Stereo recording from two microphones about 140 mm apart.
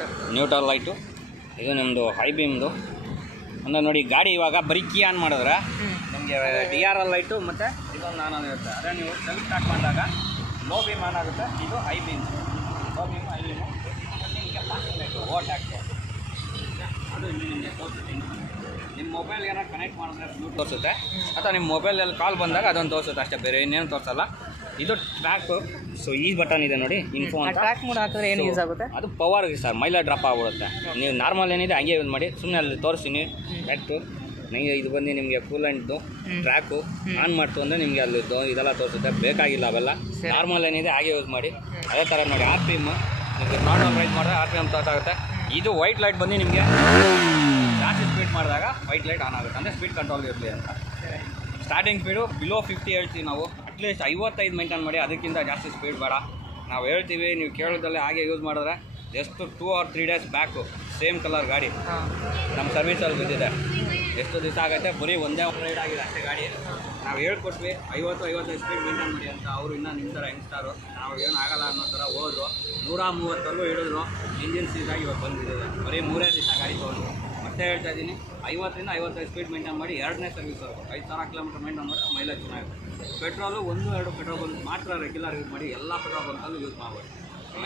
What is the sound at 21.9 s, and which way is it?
A man's voice, 45° left (ahead or behind).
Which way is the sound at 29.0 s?
70° left (ahead or behind).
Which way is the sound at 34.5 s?
90° left.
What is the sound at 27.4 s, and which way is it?
Speech, 10° left (ahead or behind).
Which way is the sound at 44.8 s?
40° left (ahead or behind).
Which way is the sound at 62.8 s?
45° left (ahead or behind).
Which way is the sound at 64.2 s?
55° left (ahead or behind).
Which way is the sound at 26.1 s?
90° left.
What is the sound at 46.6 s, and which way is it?
Vehicle, 15° left (ahead or behind).